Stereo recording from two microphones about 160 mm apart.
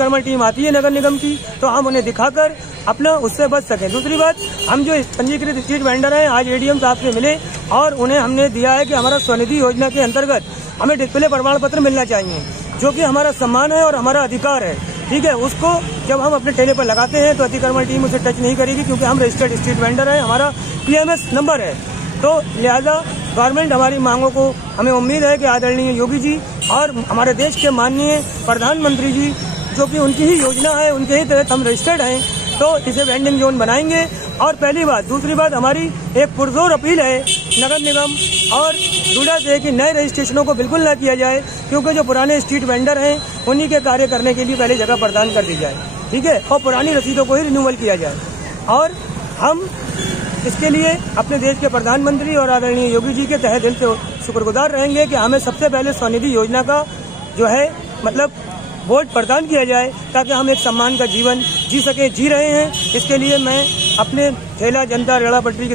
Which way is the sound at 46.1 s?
15° left (ahead or behind).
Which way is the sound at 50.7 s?
15° left (ahead or behind).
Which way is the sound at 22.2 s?
15° left (ahead or behind).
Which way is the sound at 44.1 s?
20° left (ahead or behind).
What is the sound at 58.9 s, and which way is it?
Speech, 20° left (ahead or behind).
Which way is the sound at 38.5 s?
15° left (ahead or behind).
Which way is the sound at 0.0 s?
15° left (ahead or behind).